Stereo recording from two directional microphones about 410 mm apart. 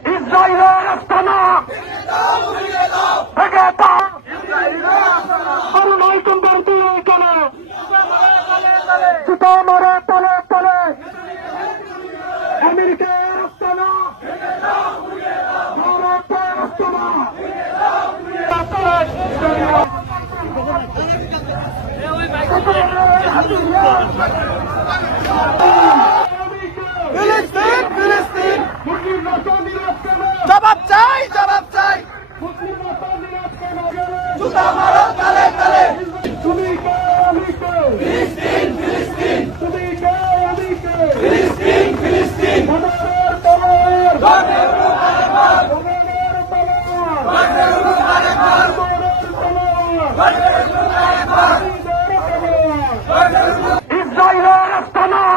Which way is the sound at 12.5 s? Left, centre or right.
Left.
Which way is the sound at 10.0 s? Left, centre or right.
Centre.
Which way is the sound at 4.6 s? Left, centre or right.
Centre.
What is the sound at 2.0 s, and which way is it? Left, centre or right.
Battle cry, centre.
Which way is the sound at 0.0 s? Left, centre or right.
Centre.